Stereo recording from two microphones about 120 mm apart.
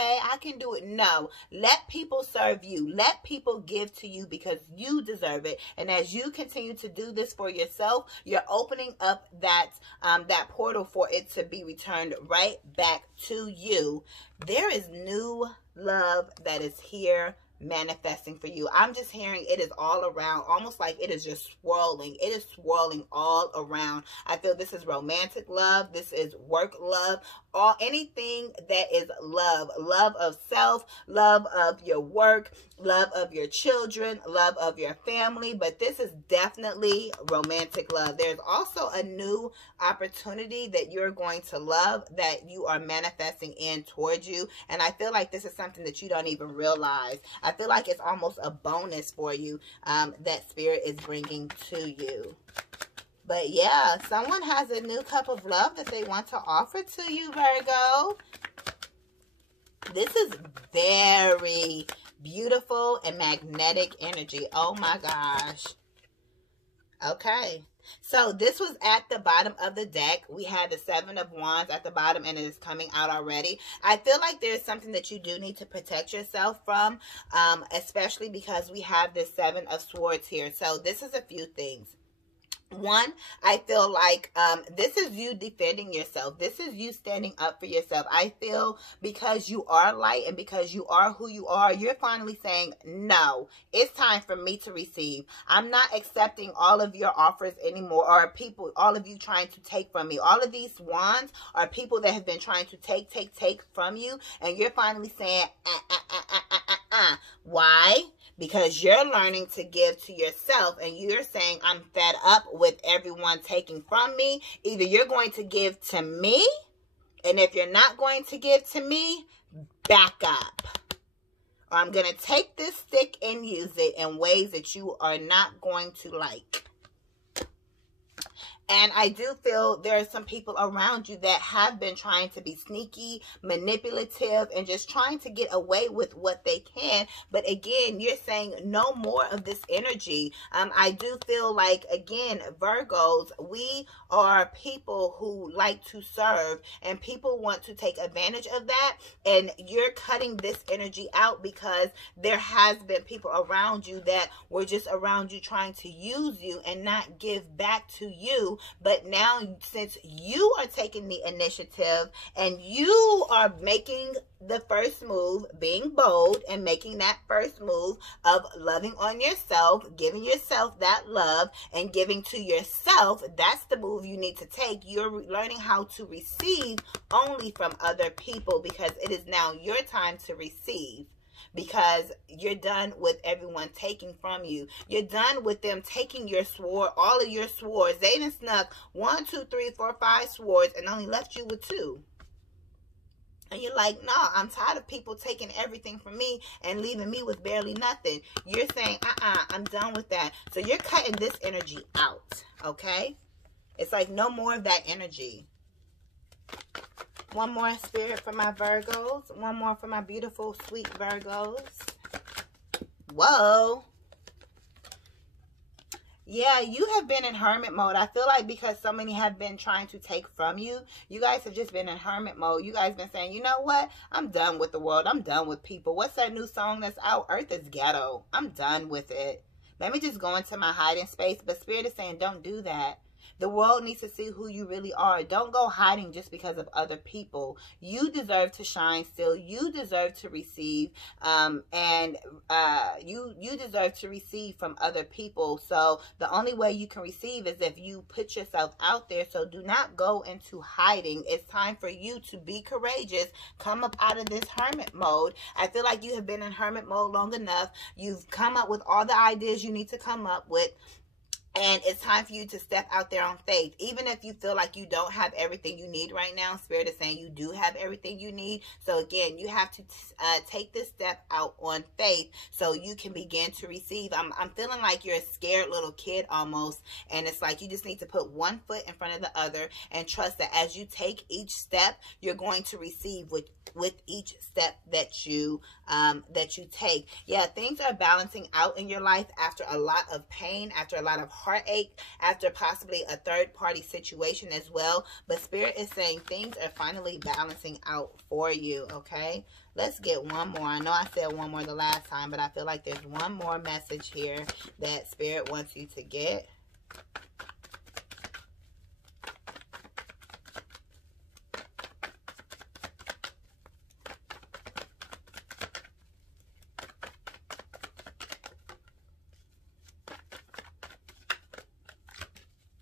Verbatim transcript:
Hey, I can do it. No. Let people serve you. Let people give to you because you deserve it. And as you continue to do this for yourself, you're opening up that, um, that portal for it to be returned right back to you. There is new love that is here manifesting for you. I'm just hearing it is all around, almost like it is just swirling. It is swirling all around. I feel this is romantic love. This is work love. All anything that is love. Love of self, love of your work, love of your children, love of your family. But this is definitely romantic love. There's also a new opportunity that you're going to love that you are manifesting in towards you. And I feel like this is something that you don't even realize. I feel like it's almost a bonus for you um, that Spirit is bringing to you. But yeah, someone has a new cup of love that they want to offer to you, Virgo. This is very beautiful and magnetic energy. Oh my gosh. Okay. So this was at the bottom of the deck. We had the Seven of Wands at the bottom and it is coming out already. I feel like there's something that you do need to protect yourself from, um, especially because we have this Seven of Swords here. So this is a few things. One, I feel like um, this is you defending yourself. This is you standing up for yourself. I feel because you are light and because you are who you are, you're finally saying, no, it's time for me to receive. I'm not accepting all of your offers anymore, or people, all of you trying to take from me. All of these wands are people that have been trying to take, take, take from you. And you're finally saying, uh, uh, uh, uh, uh, uh, uh. Why? Because you're learning to give to yourself and you're saying, I'm fed up with everyone taking from me. Either you're going to give to me, and if you're not going to give to me, back up. Or I'm going to take this stick and use it in ways that you are not going to like. And I do feel there are some people around you that have been trying to be sneaky, manipulative, and just trying to get away with what they can. But again, you're saying no more of this energy. Um, I do feel like, again, Virgos, we are people who like to serve, and people want to take advantage of that. And you're cutting this energy out because there has been people around you that were just around you trying to use you and not give back to you. But now, since you are taking the initiative and you are making the first move, being bold and making that first move of loving on yourself, giving yourself that love and giving to yourself, that's the move you need to take. You're learning how to receive only from other people because it is now your time to receive. because you're done with everyone taking from you. You're done with them taking your sword, all of your swords. They done snuck one, two, three, four, five swords and only left you with two. And you're like, no, I'm tired of people taking everything from me and leaving me with barely nothing. You're saying, uh-uh, I'm done with that. So you're cutting this energy out, okay? It's like no more of that energy. One more, Spirit, for my Virgos. One more for my beautiful, sweet Virgos. Whoa. Yeah, you have been in hermit mode. I feel like because so many have been trying to take from you, you guys have just been in hermit mode. You guys been saying, you know what? I'm done with the world. I'm done with people. What's that new song that's out? Earth is ghetto. I'm done with it. Let me just go into my hiding space. But Spirit is saying, don't do that. The world needs to see who you really are. Don't go hiding just because of other people. You deserve to shine still. You deserve to receive. Um, and uh, you, you deserve to receive from other people. So the only way you can receive is if you put yourself out there. So do not go into hiding. It's time for you to be courageous. Come up out of this hermit mode. I feel like you have been in hermit mode long enough. You've come up with all the ideas you need to come up with. And it's time for you to step out there on faith. Even if you feel like you don't have everything you need right now, Spirit is saying you do have everything you need. So again, you have to uh, take this step out on faith so you can begin to receive. I'm, I'm feeling like you're a scared little kid almost. And it's like you just need to put one foot in front of the other and trust that as you take each step, you're going to receive with, with each step that you, um, that you take. Yeah, things are balancing out in your life after a lot of pain, after a lot of heartache, after possibly a third party situation as well. But Spirit is saying things are finally balancing out for you, okay? Let's get one more. I know I said one more the last time, but I feel like there's one more message here that Spirit wants you to get.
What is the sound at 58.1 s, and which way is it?
Computer keyboard, 10° left (ahead or behind).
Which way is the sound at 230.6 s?
40° left (ahead or behind).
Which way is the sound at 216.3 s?
45° left (ahead or behind).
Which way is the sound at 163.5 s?
60° left (ahead or behind).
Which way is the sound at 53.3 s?
40° left (ahead or behind).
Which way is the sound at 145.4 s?
60° left (ahead or behind).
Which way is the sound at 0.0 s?
45° left (ahead or behind).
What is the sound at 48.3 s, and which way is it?
Speech, 45° left (ahead or behind).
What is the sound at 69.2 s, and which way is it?
Speech, 45° left (ahead or behind).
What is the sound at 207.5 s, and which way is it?
A woman's voice, 40° left (ahead or behind).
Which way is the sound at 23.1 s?
55° left (ahead or behind).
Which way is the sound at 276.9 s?
55° left (ahead or behind).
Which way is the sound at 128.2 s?
40° left (ahead or behind).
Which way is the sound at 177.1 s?
65° left (ahead or behind).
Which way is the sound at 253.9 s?
50° left (ahead or behind).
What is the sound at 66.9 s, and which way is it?
A woman's voice, 35° left (ahead or behind).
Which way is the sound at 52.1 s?
10° left (ahead or behind).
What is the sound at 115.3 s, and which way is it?
Speech, 50° left (ahead or behind).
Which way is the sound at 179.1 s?
65° left (ahead or behind).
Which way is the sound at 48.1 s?
25° left (ahead or behind).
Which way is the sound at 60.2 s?
45° left (ahead or behind).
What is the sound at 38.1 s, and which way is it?
Speech, 65° left (ahead or behind).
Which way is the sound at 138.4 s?
60° left (ahead or behind).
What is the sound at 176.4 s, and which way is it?
A child's voice, 35° left (ahead or behind).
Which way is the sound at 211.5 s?
15° left (ahead or behind).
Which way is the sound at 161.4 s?
40° left (ahead or behind).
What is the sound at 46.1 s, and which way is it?
Speech, 45° left (ahead or behind).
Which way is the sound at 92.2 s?
40° left (ahead or behind).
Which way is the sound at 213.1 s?
40° left (ahead or behind).